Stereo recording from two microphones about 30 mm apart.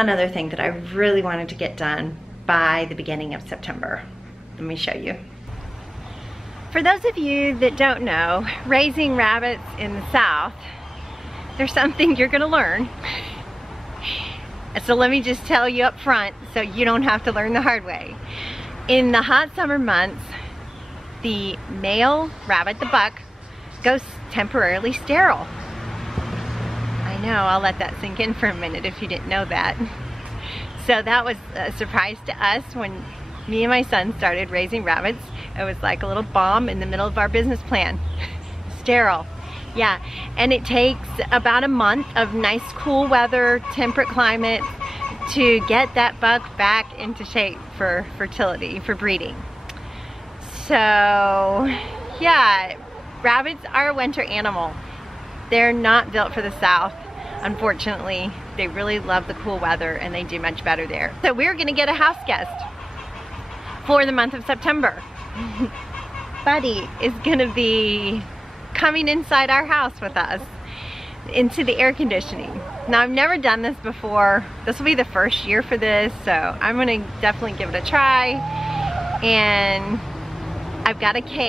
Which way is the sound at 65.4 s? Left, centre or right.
Centre.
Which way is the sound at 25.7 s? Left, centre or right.
Centre.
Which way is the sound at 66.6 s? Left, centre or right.
Right.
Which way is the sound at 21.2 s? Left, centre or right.
Centre.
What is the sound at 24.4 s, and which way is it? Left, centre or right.
Speech, centre.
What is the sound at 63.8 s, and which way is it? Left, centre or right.
Speech, centre.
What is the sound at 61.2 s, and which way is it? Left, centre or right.
Speech, centre.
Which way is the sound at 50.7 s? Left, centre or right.
Centre.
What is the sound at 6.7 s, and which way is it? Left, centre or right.
A woman's voice, centre.